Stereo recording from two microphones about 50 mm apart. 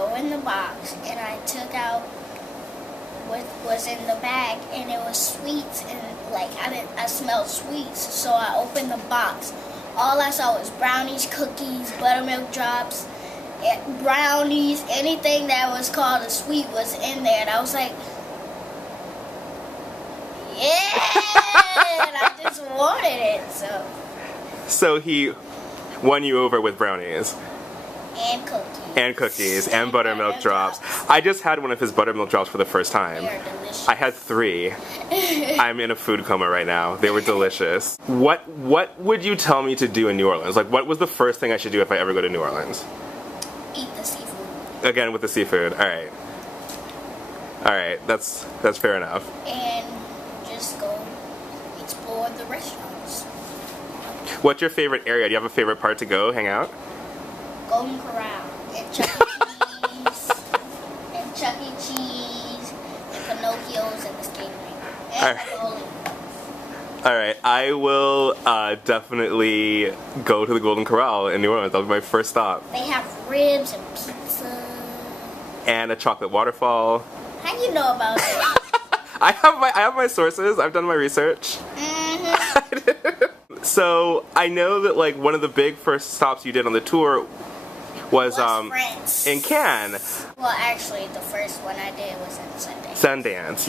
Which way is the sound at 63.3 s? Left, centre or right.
Centre.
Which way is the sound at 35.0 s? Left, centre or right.
Centre.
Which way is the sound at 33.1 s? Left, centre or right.
Centre.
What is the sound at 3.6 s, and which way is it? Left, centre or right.
Child singing, centre.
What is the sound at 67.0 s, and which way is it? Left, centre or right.
Speech, centre.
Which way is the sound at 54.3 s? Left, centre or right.
Centre.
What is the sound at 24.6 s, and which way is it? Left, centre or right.
Speech, centre.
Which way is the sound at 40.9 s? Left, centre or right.
Centre.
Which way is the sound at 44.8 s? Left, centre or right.
Centre.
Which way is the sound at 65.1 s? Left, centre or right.
Centre.